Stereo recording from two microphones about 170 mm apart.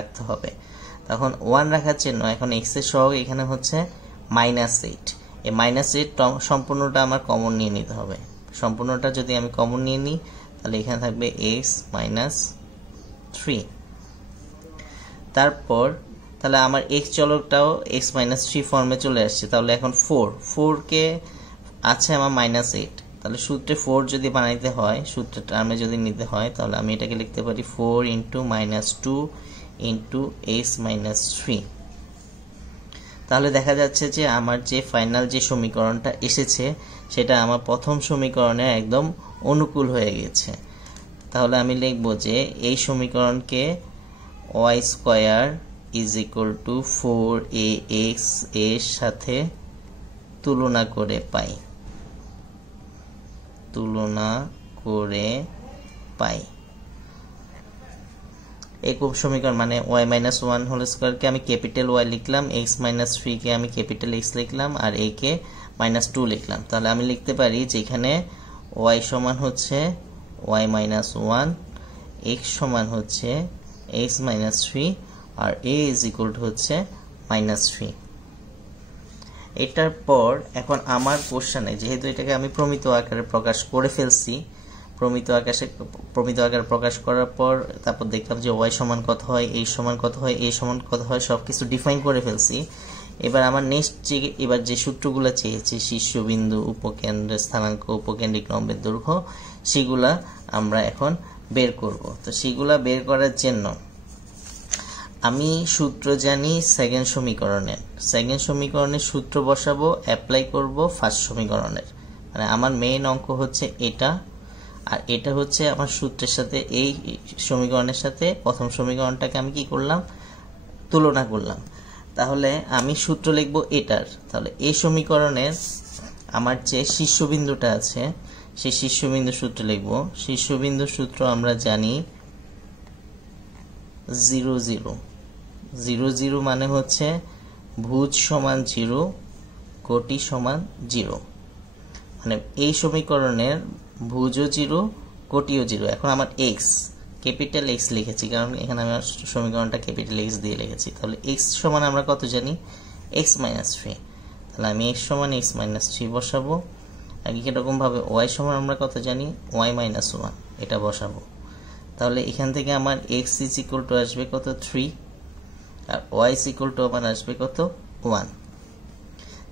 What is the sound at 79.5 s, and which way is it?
Speech, 15° right (ahead or behind).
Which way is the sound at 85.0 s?
20° right (ahead or behind).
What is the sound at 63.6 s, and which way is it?
Speech, 25° right (ahead or behind).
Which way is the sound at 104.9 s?
25° right (ahead or behind).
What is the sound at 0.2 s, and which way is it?
Speech, 25° right (ahead or behind).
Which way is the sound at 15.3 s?
30° right (ahead or behind).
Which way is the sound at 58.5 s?
20° right (ahead or behind).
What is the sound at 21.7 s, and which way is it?
Speech, 30° right (ahead or behind).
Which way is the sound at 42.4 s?
30° right (ahead or behind).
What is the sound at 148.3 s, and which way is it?
Speech, 25° right (ahead or behind).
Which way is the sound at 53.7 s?
30° right (ahead or behind).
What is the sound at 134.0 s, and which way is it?
Speech, 30° right (ahead or behind).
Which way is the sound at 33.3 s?
25° right (ahead or behind).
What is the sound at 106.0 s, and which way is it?
Speech, 20° right (ahead or behind).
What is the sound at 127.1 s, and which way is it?
Speech, 25° right (ahead or behind).